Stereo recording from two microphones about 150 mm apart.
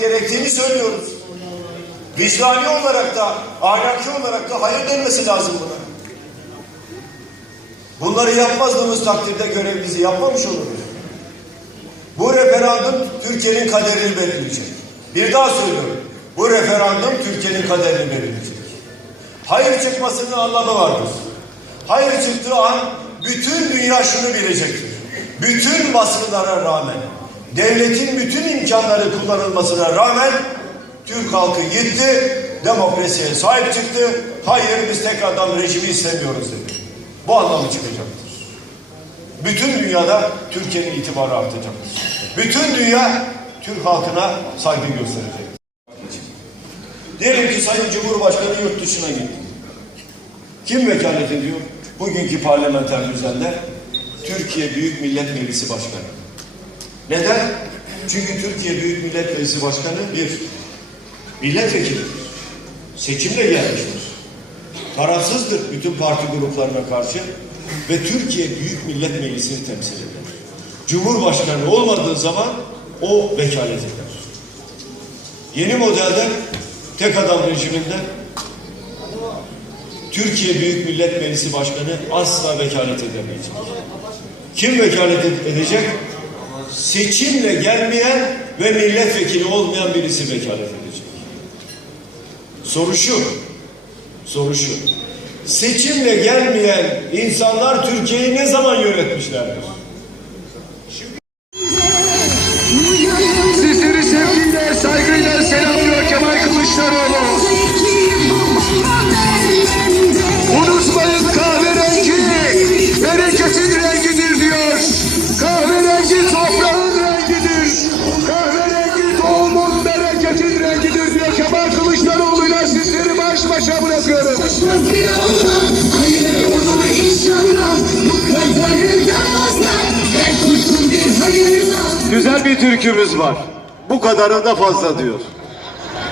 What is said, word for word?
gerektiğini söylüyoruz. Vicdani olarak da, ahlaki olarak da hayır denmesi lazım buna. Bunları yapmadığımız takdirde görevimizi yapmamış oluruz. Bu referandum Türkiye'nin kaderini belirleyecek. Bir daha söylüyorum. Bu referandum Türkiye'nin kaderini belirleyecek. Hayır çıkmasının anlamı vardır. Hayır çıktığı an bütün dünya şunu bilecektir. Bütün baskılara rağmen, devletin bütün imkanları kullanılmasına rağmen Türk halkı gitti, demokrasiye sahip çıktı. Hayır, biz tekrardan rejimi istemiyoruz dedi. Bu anlamı çıkacaktır. Bütün dünyada Türkiye'nin itibarı artacaktır. Bütün dünya Türk halkına saygı gösterecektir. Diyelim ki Sayın Cumhurbaşkanı yurt dışına gitti. Kim vekalet ediyor? Bugünkü parlamenter düzende Türkiye Büyük Millet Meclisi Başkanı. Neden? Çünkü Türkiye Büyük Millet Meclisi Başkanı bir milletvekilidir. Seçimle gelmiştir. Tarafsızdır bütün parti gruplarına karşı ve Türkiye Büyük Millet Meclisi'ni temsil eder. Cumhurbaşkanı olmadığı zaman o vekalet eder. Yeni modelde tek adam rejiminde Türkiye Büyük Millet Meclisi Başkanı asla vekalet edemeyecek. Kim vekalet edecek? Seçimle gelmeyen ve milletvekili olmayan birisi vekalet edecek. Soru şu, soru şu. Seçimle gelmeyen insanlar Türkiye'yi ne zaman yönetmişlerdir? Sizleri sevgiyle, saygıyla selamlıyor Kemal Kılıçdaroğlu. Unutmayın, kahverengi bereketin rengidir diyor. Kahverengi toprağın rengidir. Kahverengi doğumun bereketin rengidir diyor. Kemal Kılıçdaroğlu'yla sizleri baş başa bırakıyorum. Güzel bir türkümüz var. Bu kadarı da fazla diyor.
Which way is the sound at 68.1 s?
55° left (ahead or behind).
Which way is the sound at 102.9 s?
Centre (ahead or behind).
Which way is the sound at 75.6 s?
55° left (ahead or behind).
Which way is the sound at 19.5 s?
20° right (ahead or behind).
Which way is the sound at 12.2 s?
20° right (ahead or behind).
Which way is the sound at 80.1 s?
55° left (ahead or behind).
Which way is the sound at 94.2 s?
50° left (ahead or behind).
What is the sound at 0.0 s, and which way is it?
A man's voice, 20° right (ahead or behind).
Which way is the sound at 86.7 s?
50° left (ahead or behind).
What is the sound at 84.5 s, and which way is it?
A man's voice, 55° left (ahead or behind).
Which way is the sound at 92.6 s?
50° left (ahead or behind).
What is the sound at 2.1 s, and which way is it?
A man's voice, 20° right (ahead or behind).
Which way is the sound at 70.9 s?
55° left (ahead or behind).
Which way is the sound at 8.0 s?
20° right (ahead or behind).